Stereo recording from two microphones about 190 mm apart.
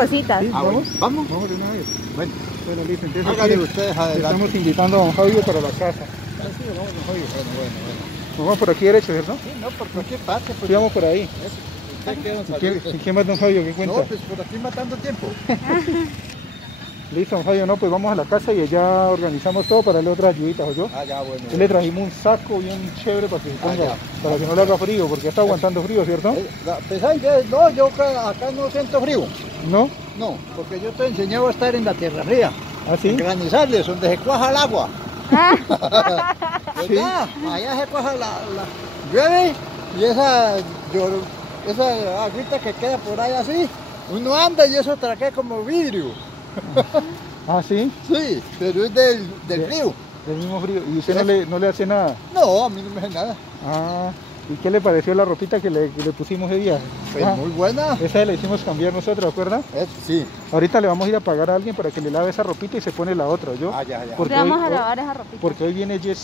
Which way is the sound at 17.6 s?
25° left (ahead or behind).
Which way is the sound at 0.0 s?
20° left (ahead or behind).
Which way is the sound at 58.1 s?
35° left (ahead or behind).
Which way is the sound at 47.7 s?
5° left (ahead or behind).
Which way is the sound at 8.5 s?
30° left (ahead or behind).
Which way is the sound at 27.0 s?
10° right (ahead or behind).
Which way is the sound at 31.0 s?
5° right (ahead or behind).